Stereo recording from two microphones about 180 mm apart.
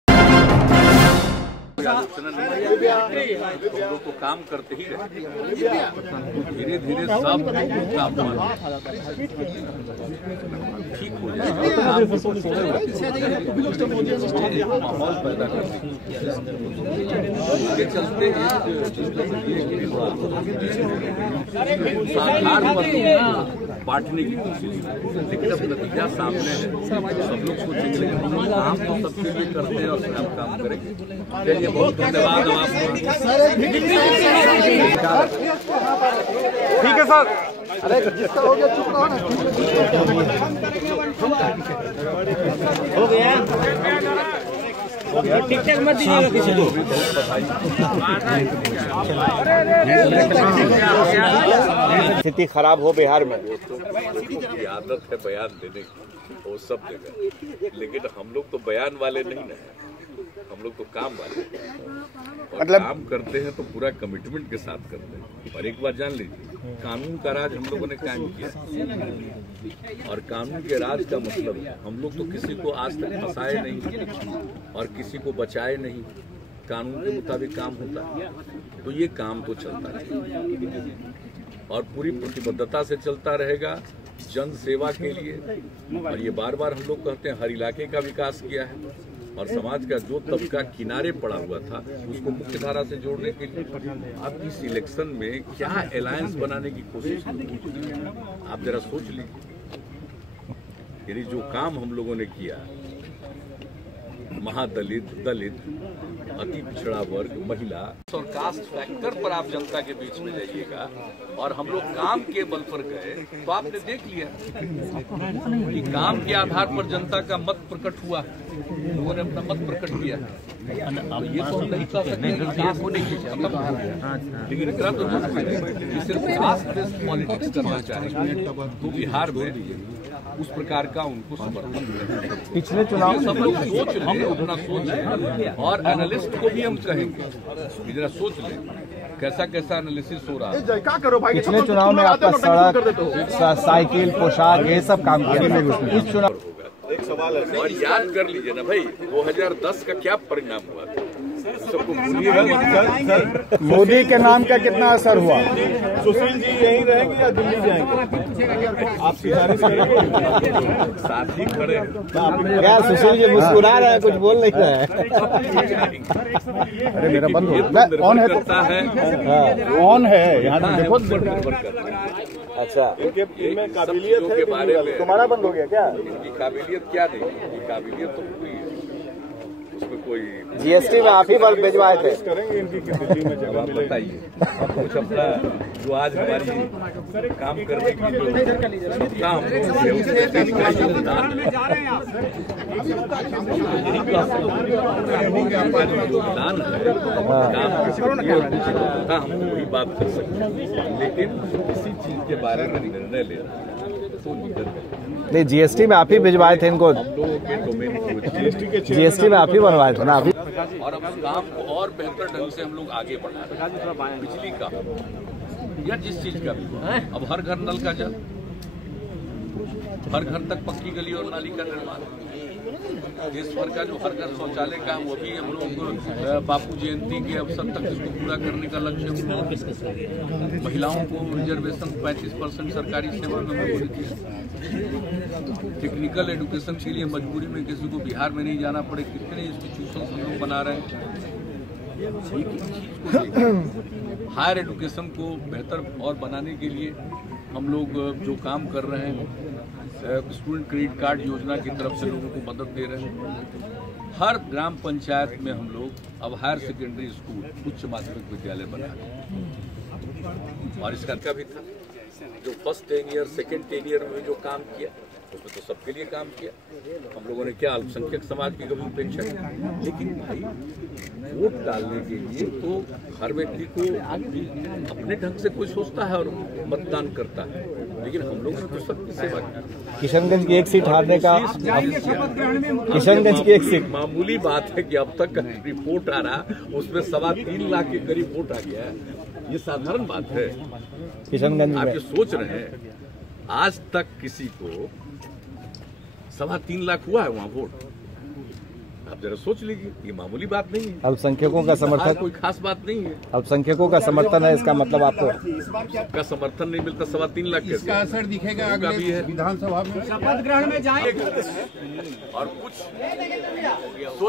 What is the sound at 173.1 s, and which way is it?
A man's voice, 35° left (ahead or behind).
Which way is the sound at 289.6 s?
5° right (ahead or behind).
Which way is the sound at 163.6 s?
35° right (ahead or behind).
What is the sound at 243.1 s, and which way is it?
A woman's voice, 60° right (ahead or behind).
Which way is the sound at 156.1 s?
35° left (ahead or behind).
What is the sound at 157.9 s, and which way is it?
Speech, 55° left (ahead or behind).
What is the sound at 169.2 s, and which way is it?
A man's voice, 35° right (ahead or behind).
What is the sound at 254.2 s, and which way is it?
Speech, 5° right (ahead or behind).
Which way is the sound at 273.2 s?
5° right (ahead or behind).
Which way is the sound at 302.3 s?
5° right (ahead or behind).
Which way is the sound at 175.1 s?
15° right (ahead or behind).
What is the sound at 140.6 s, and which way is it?
Speech, 15° left (ahead or behind).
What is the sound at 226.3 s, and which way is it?
Speech, 5° right (ahead or behind).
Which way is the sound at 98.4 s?
5° right (ahead or behind).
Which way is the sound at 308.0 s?
30° right (ahead or behind).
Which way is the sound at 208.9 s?
25° right (ahead or behind).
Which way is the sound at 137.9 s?
5° right (ahead or behind).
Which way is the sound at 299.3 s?
5° right (ahead or behind).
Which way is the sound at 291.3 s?
35° right (ahead or behind).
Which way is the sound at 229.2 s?
45° right (ahead or behind).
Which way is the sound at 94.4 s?
5° right (ahead or behind).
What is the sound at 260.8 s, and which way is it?
Speech, 5° right (ahead or behind).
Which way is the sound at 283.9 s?
5° right (ahead or behind).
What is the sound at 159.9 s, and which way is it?
Speech, 20° right (ahead or behind).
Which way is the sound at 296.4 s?
5° right (ahead or behind).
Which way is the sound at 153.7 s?
15° right (ahead or behind).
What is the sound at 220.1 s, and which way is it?
Speech, 5° right (ahead or behind).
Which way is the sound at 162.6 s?
40° right (ahead or behind).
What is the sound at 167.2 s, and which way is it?
Speech, 20° right (ahead or behind).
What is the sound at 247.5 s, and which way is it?
Speech, centre (ahead or behind).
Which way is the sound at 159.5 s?
35° right (ahead or behind).